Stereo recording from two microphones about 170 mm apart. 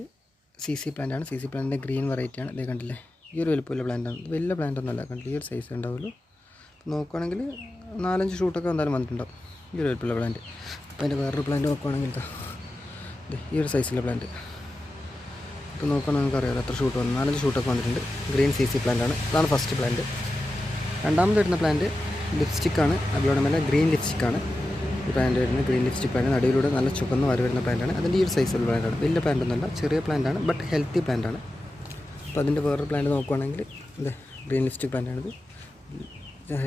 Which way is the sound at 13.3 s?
5° left (ahead or behind).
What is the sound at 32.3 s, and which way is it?
Speech, 10° left (ahead or behind).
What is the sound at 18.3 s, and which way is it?
Speech, 5° left (ahead or behind).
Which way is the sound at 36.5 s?
15° left (ahead or behind).